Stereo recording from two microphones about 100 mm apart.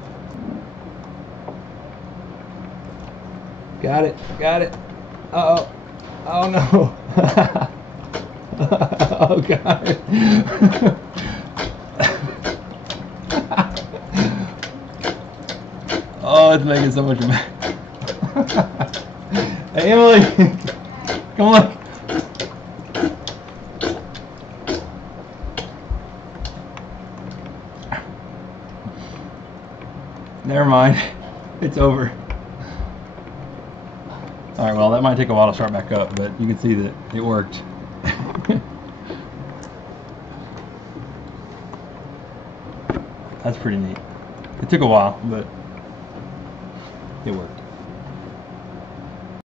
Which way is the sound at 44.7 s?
60° right (ahead or behind).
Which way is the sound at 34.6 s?
70° right (ahead or behind).